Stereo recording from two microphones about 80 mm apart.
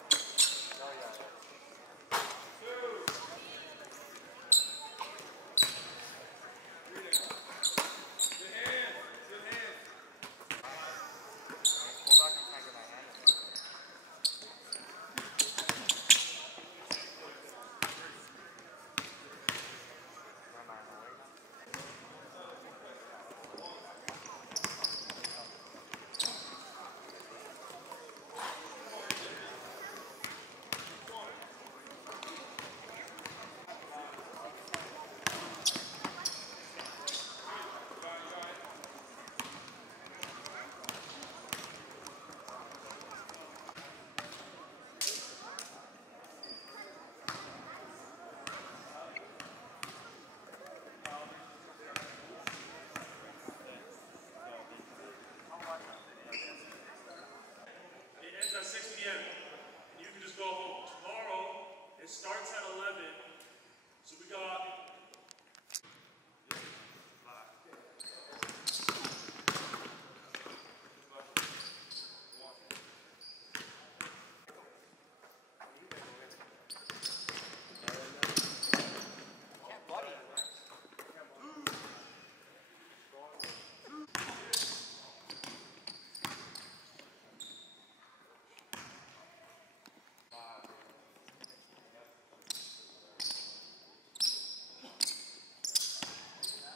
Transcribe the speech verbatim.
six p m You can just go home. Tomorrow, it starts at eleven. So we got...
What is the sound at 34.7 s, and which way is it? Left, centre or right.
Basketball bounce, centre.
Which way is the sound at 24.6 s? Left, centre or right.
Centre.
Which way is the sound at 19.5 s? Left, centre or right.
Centre.